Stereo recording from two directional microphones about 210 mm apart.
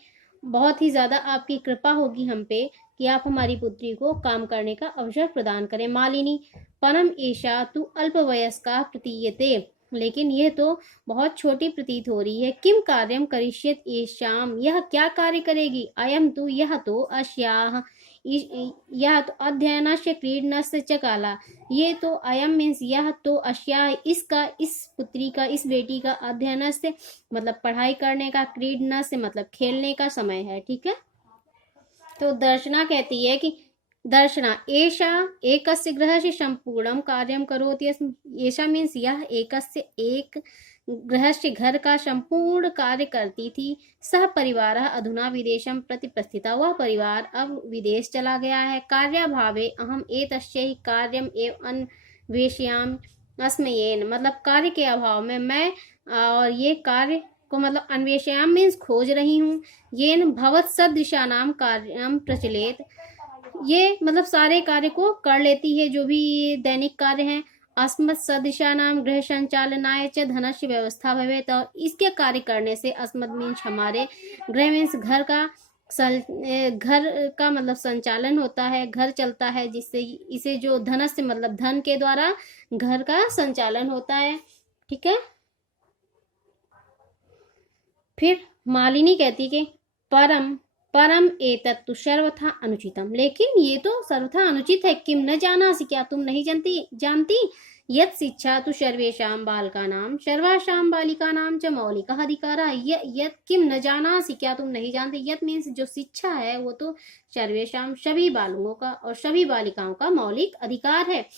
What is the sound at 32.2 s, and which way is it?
Speech, 30° right (ahead or behind).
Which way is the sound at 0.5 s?
35° right (ahead or behind).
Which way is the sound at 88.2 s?
30° right (ahead or behind).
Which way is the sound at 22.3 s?
30° right (ahead or behind).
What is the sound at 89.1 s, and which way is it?
A woman's voice, 30° right (ahead or behind).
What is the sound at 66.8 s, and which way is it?
Speech, 35° right (ahead or behind).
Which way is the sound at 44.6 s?
40° right (ahead or behind).